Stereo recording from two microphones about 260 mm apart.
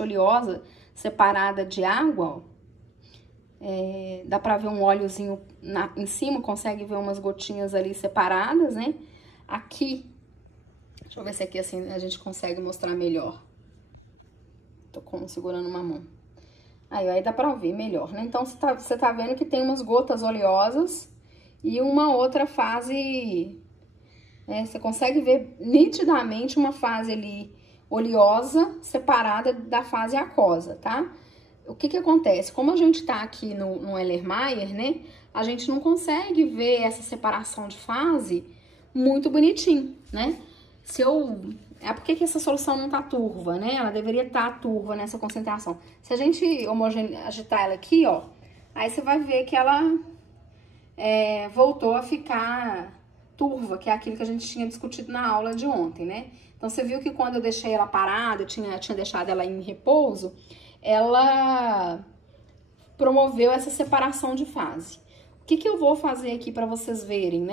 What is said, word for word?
oleosa separada de água, ó. É, dá pra ver um óleozinho na, em cima, consegue ver umas gotinhas ali separadas, né? Aqui, deixa eu ver se aqui assim a gente consegue mostrar melhor. Tô com, segurando uma mão. Aí, aí dá pra ver melhor, né? Então, você tá, você tá vendo que tem umas gotas oleosas e uma outra fase... É, você consegue ver nitidamente uma fase ali oleosa separada da fase aquosa, tá? O que que acontece? Como a gente tá aqui no, no Erlenmeyer, né? A gente não consegue ver essa separação de fase muito bonitinho, né? Se eu... É porque que essa solução não tá turva, né? Ela deveria estar turva nessa concentração. Se a gente homogene... agitar ela aqui, ó, aí você vai ver que ela é, voltou a ficar turva, que é aquilo que a gente tinha discutido na aula de ontem, né? Então, você viu que quando eu deixei ela parada, eu tinha, tinha deixado ela em repouso, ela promoveu essa separação de fase. O que que eu vou fazer aqui para vocês verem, né?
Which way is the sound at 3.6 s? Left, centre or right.
Centre.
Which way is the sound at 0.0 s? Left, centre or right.
Centre.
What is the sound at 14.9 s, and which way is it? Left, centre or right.
Speech, centre.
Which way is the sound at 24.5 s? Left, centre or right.
Centre.